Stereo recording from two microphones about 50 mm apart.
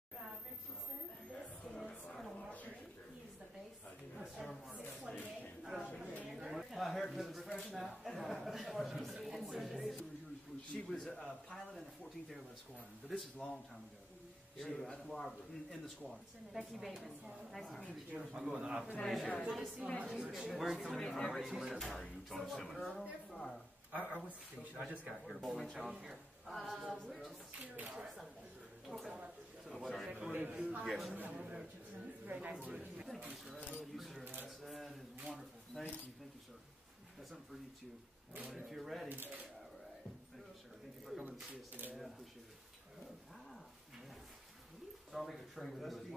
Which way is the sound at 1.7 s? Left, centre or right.
Centre.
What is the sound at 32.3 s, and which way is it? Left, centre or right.
Speech, right.